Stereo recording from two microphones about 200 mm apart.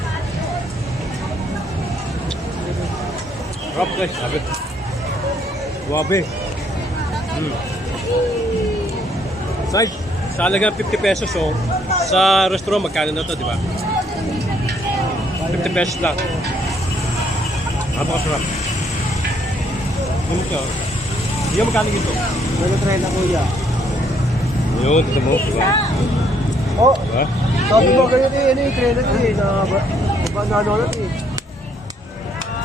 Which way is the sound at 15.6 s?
5° left (ahead or behind).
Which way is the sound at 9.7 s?
20° left (ahead or behind).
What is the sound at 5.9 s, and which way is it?
Speech, 15° left (ahead or behind).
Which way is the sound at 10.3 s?
5° left (ahead or behind).